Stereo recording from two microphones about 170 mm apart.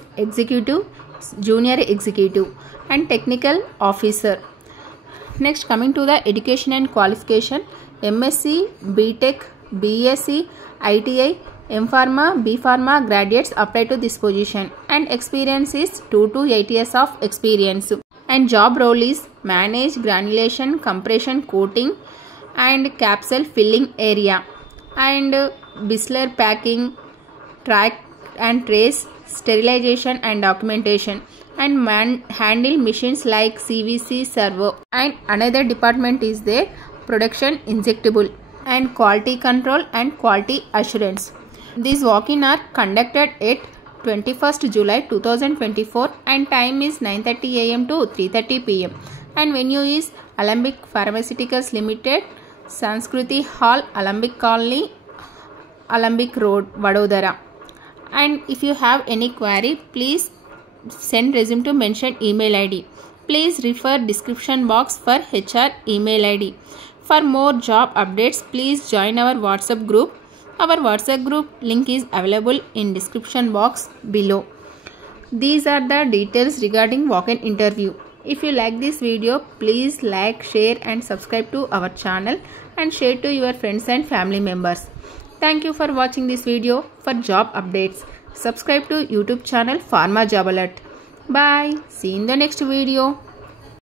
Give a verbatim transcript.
executive, junior executive and technical officer. Next, coming to the education and qualification, M S c, B Tech, B S c, I T I, M Pharma, B Pharma graduates apply to this position, and experience is two to eight years of experience. And job role is manage granulation, compression, coating and capsule filling area, and Bisler packing, track and trace, sterilization and documentation, and man handle machines like C V C, servo. And another department is there, production injectable and quality control and quality assurance. These walk-in are conducted at twenty-first July two thousand twenty-four, and time is nine thirty A M to three thirty P M and venue is Alembic Pharmaceuticals Limited, Sanskruti Hall, Alembic Colony, Alembic Road, Vadodara. And if you have any query, please send resume to mentioned email I D. Please refer description box for H R email I D. For more job updates, please join our WhatsApp group. Our WhatsApp group link is available in description box below. These are the details regarding walk-in interview. If you like this video, please like, share and subscribe to our channel and share to your friends and family members. Thank you for watching this video. For job updates, subscribe to YouTube channel Pharma Job Alert. Bye. See you in the next video.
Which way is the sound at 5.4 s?
25° right (ahead or behind).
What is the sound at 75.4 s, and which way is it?
A woman's voice, 15° right (ahead or behind).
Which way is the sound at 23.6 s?
15° right (ahead or behind).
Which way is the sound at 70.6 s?
30° right (ahead or behind).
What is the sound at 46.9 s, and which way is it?
A woman's voice, 15° right (ahead or behind).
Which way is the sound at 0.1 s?
15° right (ahead or behind).